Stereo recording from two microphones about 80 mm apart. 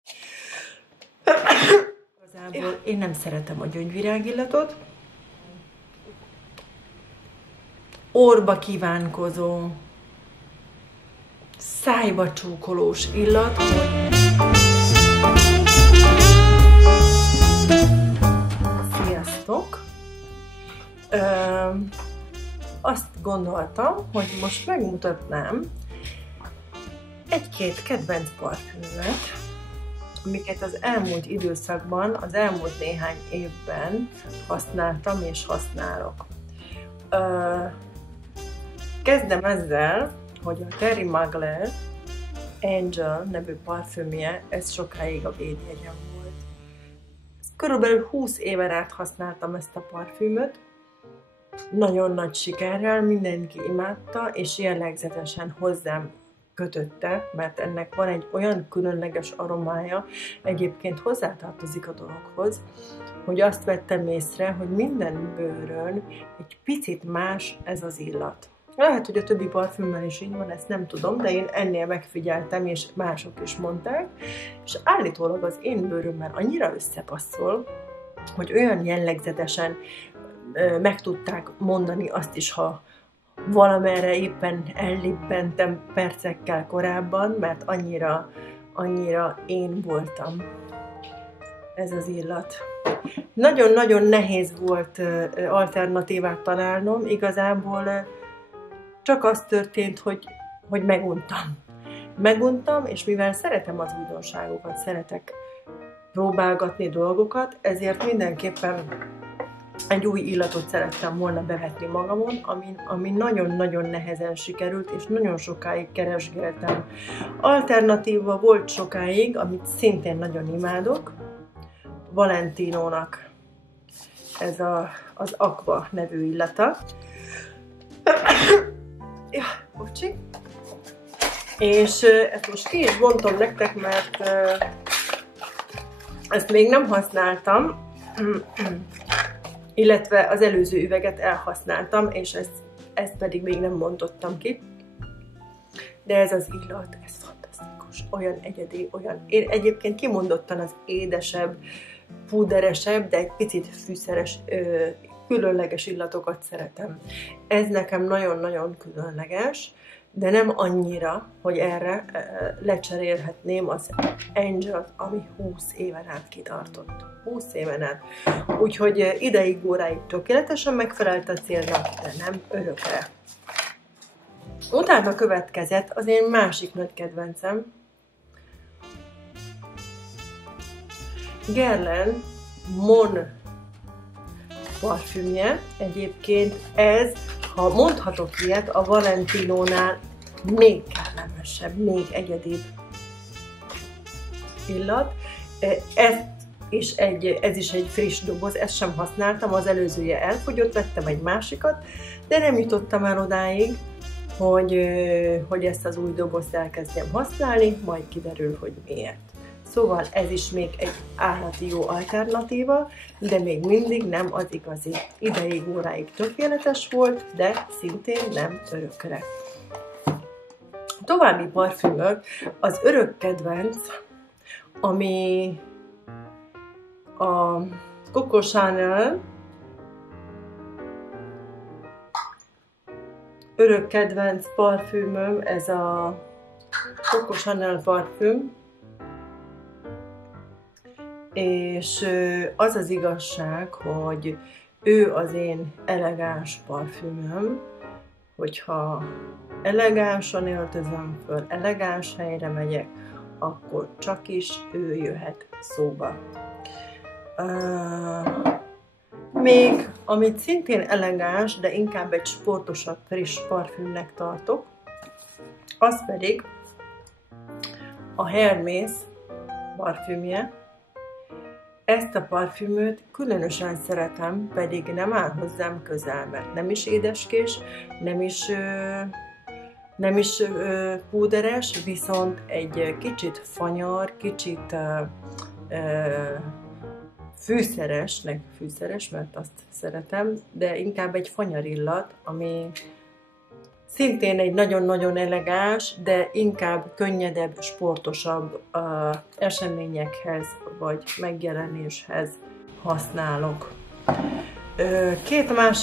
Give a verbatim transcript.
Igazából én nem szeretem a gyöngyvirágillatot. Orba kívánkozó, szájba csókolós illat. Sziasztok! Ö, azt gondoltam, hogy most megmutatnám egy-két kedvenc parfümömet, amiket az elmúlt időszakban, az elmúlt néhány évben használtam és használok. Ö, kezdem ezzel, hogy a Terry Mugler Angel nevű parfümje, ez sokáig a védjegyem volt. Körülbelül húsz éven át használtam ezt a parfümöt, nagyon nagy sikerrel, mindenki imádta, és jellegzetesen hozzám kötötte, mert ennek van egy olyan különleges aromája, egyébként hozzátartozik a dologhoz, hogy azt vettem észre, hogy minden bőrön egy picit más ez az illat. Lehet, hogy a többi parfümmel is így van, ezt nem tudom, de én ennél megfigyeltem, és mások is mondták, és állítólag az én bőrömmel annyira összepasszol, hogy olyan jellegzetesen ö, meg tudták mondani azt is, ha valamerre éppen ellibbentem percekkel korábban, mert annyira, annyira én voltam ez az illat. Nagyon-nagyon nehéz volt ö, alternatívát találnom, igazából ö, csak az történt, hogy, hogy meguntam. Meguntam, és mivel szeretem az újdonságokat, szeretek próbálgatni dolgokat, ezért mindenképpen egy új illatot szerettem volna bevetni magamon, ami nagyon-nagyon nehezen sikerült, és nagyon sokáig keresgéltem. Alternatíva volt sokáig, amit szintén nagyon imádok, Valentinónak ez a, az Aqua nevű illata. Ja, bocsi. És ezt most ki is bontom nektek, mert ezt még nem használtam, illetve az előző üveget elhasználtam, és ezt, ezt pedig még nem bontottam ki. De ez az illat, ez fantasztikus, olyan egyedi, olyan... Én egyébként kimondottan az édesebb, púderesebb, de egy picit fűszeres, különleges illatokat szeretem. Ez nekem nagyon-nagyon különleges, de nem annyira, hogy erre lecserélhetném az Angel-t, ami húsz éven át kitartott. húsz éven át. Úgyhogy ideig, óráig tökéletesen megfelelt a célnak, de nem örökre. Utána következett az én másik nagy kedvencem, Guerlain Mon parfümje. Egyébként ez, ha mondhatok ilyet, a Valentinónál még kellemesebb, még egyedibb illat. Ezt is egy, ez is egy friss doboz, ezt sem használtam, az előzője elfogyott, vettem egy másikat, de nem jutottam el odáig, hogy, hogy ezt az új dobozt elkezdjem használni, majd kiderül, hogy miért. Szóval ez is még egy állati jó alternatíva, de még mindig nem az igazi. Ideig, óráig tökéletes volt, de szintén nem örökre. További parfümök, az örök kedvenc, ami a Coco Chanel örök kedvenc parfümöm, ez a Coco Chanel parfüm, és az az igazság, hogy ő az én elegáns parfümöm, hogyha elegánsan öltözöm föl, elegáns helyre megyek, akkor csak is ő jöhet szóba. Uh, még, amit szintén elegáns, de inkább egy sportosabb, friss parfümnek tartok, az pedig a Hermès parfümje. Ezt a parfümöt különösen szeretem, pedig nem áll hozzám közel, mert nem is édeskés, nem is, nem is púderes, viszont egy kicsit fanyar, kicsit fűszeresnek, fűszeres, mert azt szeretem, de inkább egy fanyar illat, ami szintén egy nagyon-nagyon elegáns, de inkább könnyedebb, sportosabb uh, eseményekhez vagy megjelenéshez használok. Uh, két másik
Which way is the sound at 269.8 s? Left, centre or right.
Centre.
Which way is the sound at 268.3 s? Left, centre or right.
Centre.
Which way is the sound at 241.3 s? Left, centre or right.
Centre.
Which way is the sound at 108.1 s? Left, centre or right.
Centre.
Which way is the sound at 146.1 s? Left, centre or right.
Centre.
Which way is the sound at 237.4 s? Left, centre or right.
Centre.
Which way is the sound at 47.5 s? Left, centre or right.
Centre.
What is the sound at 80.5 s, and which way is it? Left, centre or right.
Speech, centre.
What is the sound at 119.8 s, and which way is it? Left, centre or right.
Speech, centre.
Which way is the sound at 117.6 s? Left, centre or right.
Centre.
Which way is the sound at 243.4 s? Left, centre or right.
Centre.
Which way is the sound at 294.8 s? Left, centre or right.
Centre.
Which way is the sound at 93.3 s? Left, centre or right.
Centre.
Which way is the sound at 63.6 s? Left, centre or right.
Centre.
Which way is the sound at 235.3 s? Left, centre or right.
Centre.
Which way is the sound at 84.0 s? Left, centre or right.
Centre.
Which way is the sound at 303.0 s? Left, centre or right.
Centre.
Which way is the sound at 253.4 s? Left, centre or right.
Centre.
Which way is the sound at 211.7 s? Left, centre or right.
Centre.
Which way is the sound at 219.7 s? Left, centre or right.
Centre.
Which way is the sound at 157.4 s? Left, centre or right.
Centre.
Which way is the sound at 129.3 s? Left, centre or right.
Centre.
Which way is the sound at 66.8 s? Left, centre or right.
Centre.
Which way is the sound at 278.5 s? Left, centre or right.
Centre.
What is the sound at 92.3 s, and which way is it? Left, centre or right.
Speech, left.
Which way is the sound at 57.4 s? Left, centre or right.
Centre.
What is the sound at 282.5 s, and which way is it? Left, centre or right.
Speech, centre.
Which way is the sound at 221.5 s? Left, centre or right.
Right.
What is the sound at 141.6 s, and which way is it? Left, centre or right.
Speech, centre.